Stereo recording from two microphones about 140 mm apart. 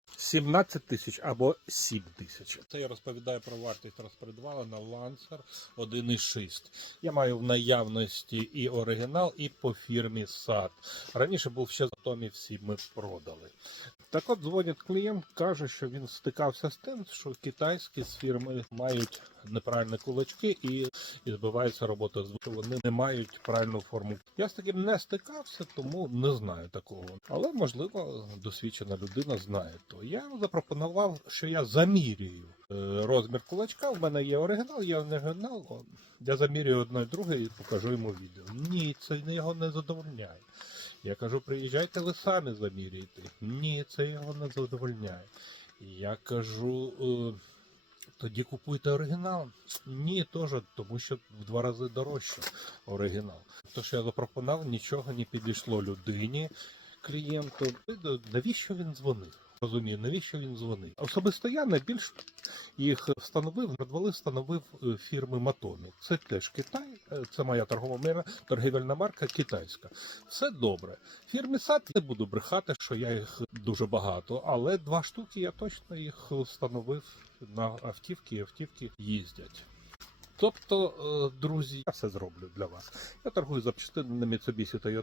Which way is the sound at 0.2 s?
20° right (ahead or behind).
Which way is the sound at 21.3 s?
35° right (ahead or behind).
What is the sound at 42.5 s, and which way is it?
Speech, 35° right (ahead or behind).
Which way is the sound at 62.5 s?
30° right (ahead or behind).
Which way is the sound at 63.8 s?
35° right (ahead or behind).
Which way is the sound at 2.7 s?
40° right (ahead or behind).